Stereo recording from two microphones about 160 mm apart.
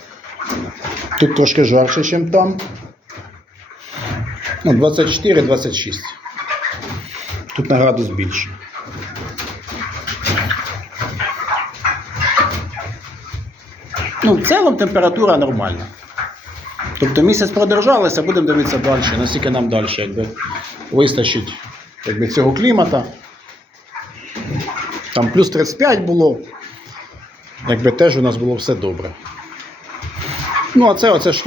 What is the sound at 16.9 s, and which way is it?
Speech, 15° right (ahead or behind).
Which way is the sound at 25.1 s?
30° right (ahead or behind).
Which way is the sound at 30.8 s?
30° right (ahead or behind).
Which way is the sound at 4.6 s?
30° right (ahead or behind).